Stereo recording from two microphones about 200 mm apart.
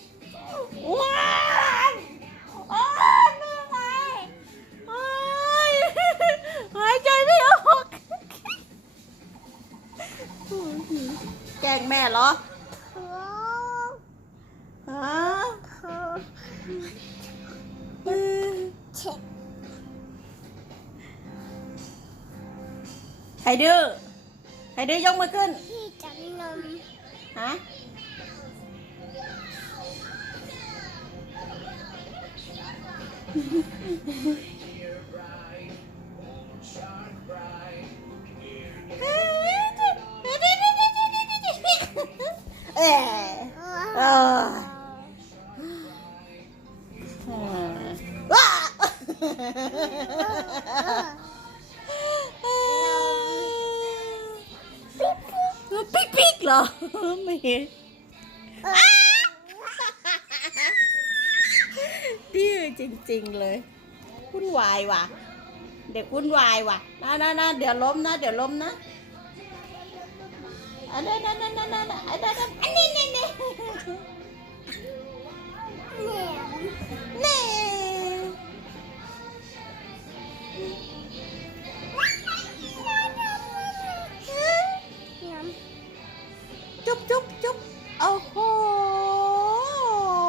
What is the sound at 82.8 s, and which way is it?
Music, 10° right (ahead or behind).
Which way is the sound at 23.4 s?
10° left (ahead or behind).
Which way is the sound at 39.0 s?
15° left (ahead or behind).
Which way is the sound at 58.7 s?
35° left (ahead or behind).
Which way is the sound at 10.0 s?
10° left (ahead or behind).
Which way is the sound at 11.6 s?
15° left (ahead or behind).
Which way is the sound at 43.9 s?
15° left (ahead or behind).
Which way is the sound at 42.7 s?
15° left (ahead or behind).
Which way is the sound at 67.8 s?
25° left (ahead or behind).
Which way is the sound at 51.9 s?
25° left (ahead or behind).